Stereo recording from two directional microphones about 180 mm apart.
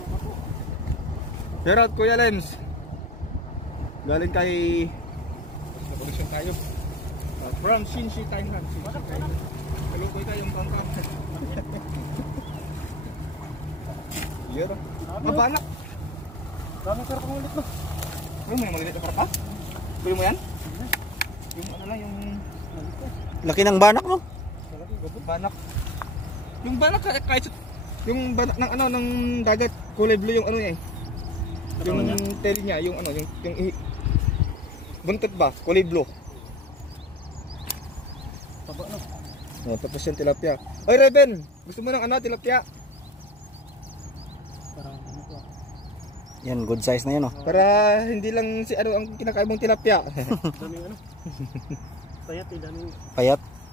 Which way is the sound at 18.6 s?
50° left (ahead or behind).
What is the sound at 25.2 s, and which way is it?
Speech, 55° left (ahead or behind).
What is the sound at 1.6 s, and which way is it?
Speech, 90° left.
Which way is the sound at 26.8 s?
70° left (ahead or behind).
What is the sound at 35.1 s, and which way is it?
Speech, 70° left (ahead or behind).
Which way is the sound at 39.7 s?
50° left (ahead or behind).